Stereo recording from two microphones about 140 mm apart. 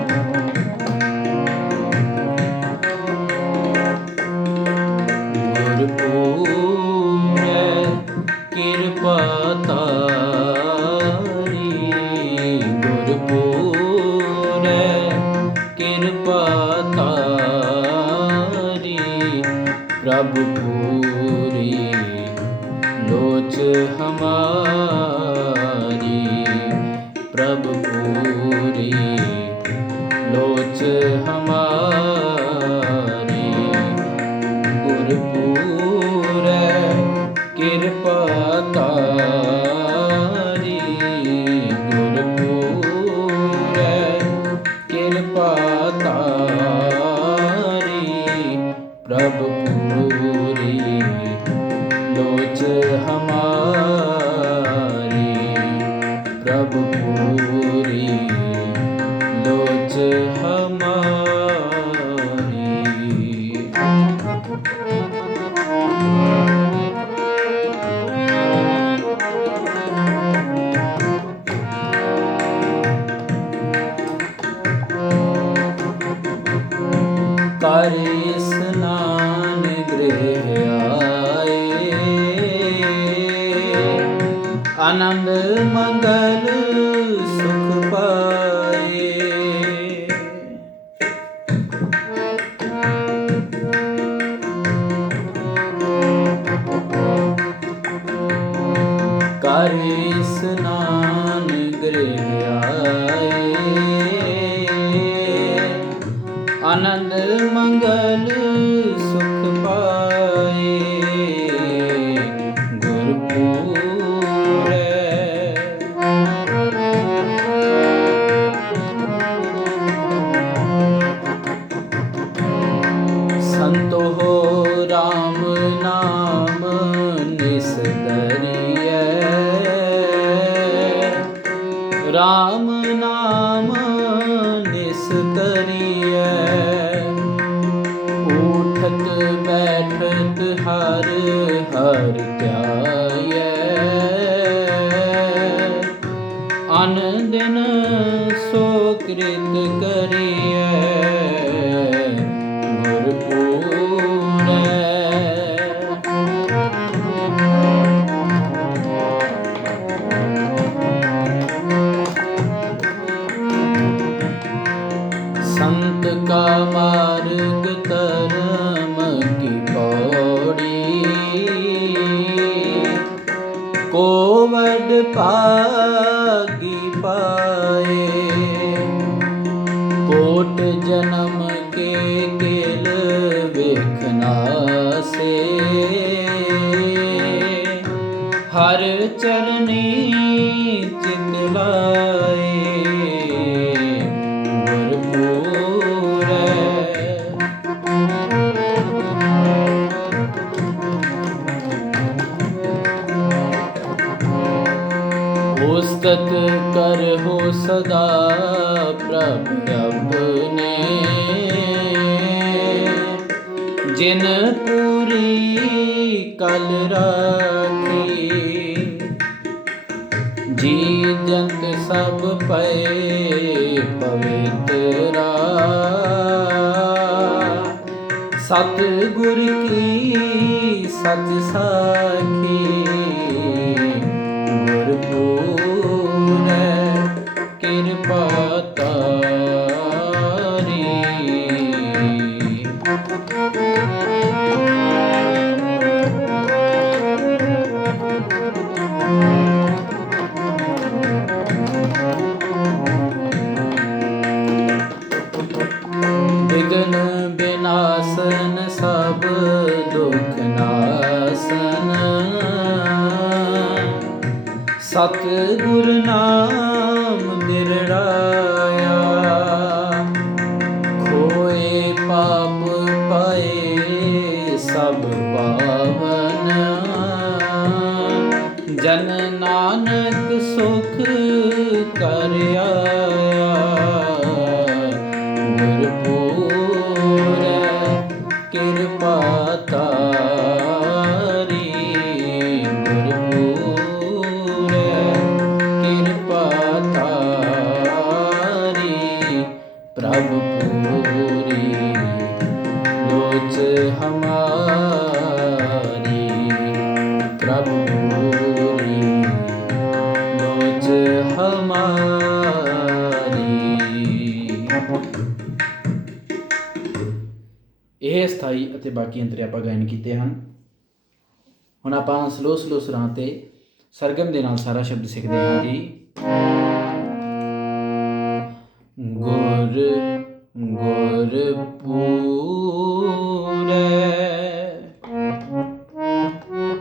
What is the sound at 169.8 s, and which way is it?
Music, 30° right (ahead or behind).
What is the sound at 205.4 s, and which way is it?
Music, 35° right (ahead or behind).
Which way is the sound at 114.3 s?
Centre (ahead or behind).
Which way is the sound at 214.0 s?
40° right (ahead or behind).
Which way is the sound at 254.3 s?
20° right (ahead or behind).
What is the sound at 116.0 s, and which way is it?
Music, centre (ahead or behind).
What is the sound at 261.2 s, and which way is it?
Carnatic music, 25° right (ahead or behind).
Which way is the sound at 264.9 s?
30° right (ahead or behind).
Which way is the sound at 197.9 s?
5° right (ahead or behind).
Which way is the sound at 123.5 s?
25° right (ahead or behind).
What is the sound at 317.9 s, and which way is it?
Speech, 45° right (ahead or behind).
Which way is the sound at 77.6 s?
25° right (ahead or behind).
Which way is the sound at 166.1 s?
30° right (ahead or behind).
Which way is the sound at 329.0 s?
35° right (ahead or behind).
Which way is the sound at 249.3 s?
5° right (ahead or behind).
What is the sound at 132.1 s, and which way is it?
Music, 30° right (ahead or behind).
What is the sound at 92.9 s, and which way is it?
Tabla, 5° left (ahead or behind).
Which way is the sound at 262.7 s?
25° right (ahead or behind).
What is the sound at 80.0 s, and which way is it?
Music, 30° right (ahead or behind).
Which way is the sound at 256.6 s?
30° right (ahead or behind).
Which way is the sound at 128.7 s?
25° right (ahead or behind).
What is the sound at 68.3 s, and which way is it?
Music, 5° left (ahead or behind).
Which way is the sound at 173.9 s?
25° right (ahead or behind).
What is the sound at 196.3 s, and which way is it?
Music, 35° right (ahead or behind).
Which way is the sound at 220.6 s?
40° right (ahead or behind).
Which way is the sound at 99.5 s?
25° right (ahead or behind).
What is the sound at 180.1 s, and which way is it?
Music, 30° right (ahead or behind).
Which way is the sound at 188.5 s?
35° right (ahead or behind).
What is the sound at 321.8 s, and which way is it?
Speech, 35° right (ahead or behind).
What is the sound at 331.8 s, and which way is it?
Music, 30° right (ahead or behind).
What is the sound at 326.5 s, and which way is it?
Music, 25° right (ahead or behind).